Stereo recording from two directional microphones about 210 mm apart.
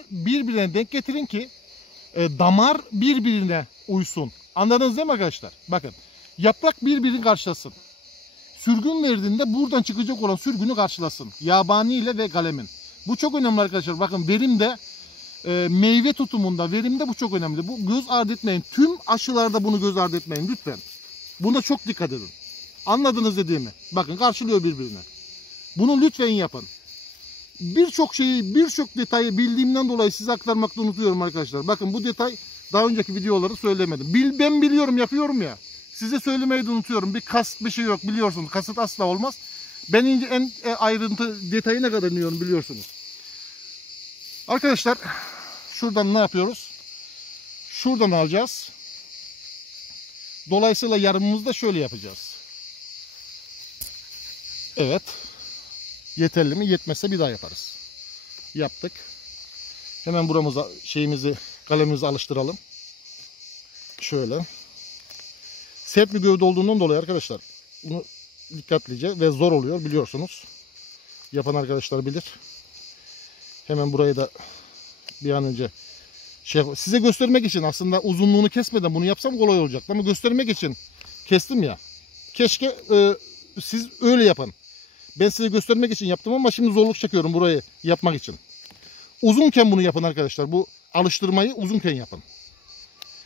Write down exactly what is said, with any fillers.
birbirine denk getirin ki e, damar birbirine uysun. Anladınız değil mi arkadaşlar? Bakın. Yaprak birbirini karşılasın. Sürgün verdiğinde buradan çıkacak olan sürgünü karşılasın. Yabani ile ve kalemin. Bu çok önemli arkadaşlar. Bakın verimde, e, meyve tutumunda, verimde bu çok önemli. Bu göz ardı etmeyin. Tüm aşılarda bunu göz ardı etmeyin lütfen. Buna çok dikkat edin. Anladınız dediğimi. Bakın karşılıyor birbirine. Bunu lütfen yapın. Birçok şeyi, birçok detayı bildiğimden dolayı size aktarmakta unutuyorum arkadaşlar. Bakın bu detay daha önceki videoları söylemedim. Bil, ben biliyorum, yapıyorum ya. Size söylemeyi de unutuyorum. Bir kasıt bir şey yok biliyorsunuz. Kasıt asla olmaz. Ben ince, en ayrıntı detayına kadar iniyorum biliyorsunuz. Arkadaşlar şuradan ne yapıyoruz? Şuradan alacağız. Dolayısıyla yarımımızı da şöyle yapacağız. Evet. Yeterli mi? Yetmezse bir daha yaparız. Yaptık. Hemen buramıza şeyimizi, kalemimizi alıştıralım. Şöyle. Sert bir gövde olduğundan dolayı arkadaşlar bunu dikkatlice ve zor oluyor biliyorsunuz. Yapan arkadaşlar bilir. Hemen burayı da bir an önce şey, size göstermek için aslında uzunluğunu kesmeden bunu yapsam kolay olacak. Ama göstermek için kestim ya. Keşke e, siz öyle yapın. Ben size göstermek için yaptım ama şimdi zorluk çekiyorum burayı yapmak için. Uzunken bunu yapın arkadaşlar. Bu alıştırmayı uzunken yapın.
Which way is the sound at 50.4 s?
35° left (ahead or behind).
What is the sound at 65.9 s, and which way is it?
A man's voice, 35° left (ahead or behind).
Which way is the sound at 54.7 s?
30° left (ahead or behind).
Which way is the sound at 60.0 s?
30° left (ahead or behind).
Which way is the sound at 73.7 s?
35° left (ahead or behind).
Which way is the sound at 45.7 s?
20° left (ahead or behind).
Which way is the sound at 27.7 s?
20° left (ahead or behind).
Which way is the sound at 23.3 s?
20° left (ahead or behind).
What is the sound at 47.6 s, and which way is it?
Speech, 35° left (ahead or behind).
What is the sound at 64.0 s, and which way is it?
Speech, 35° left (ahead or behind).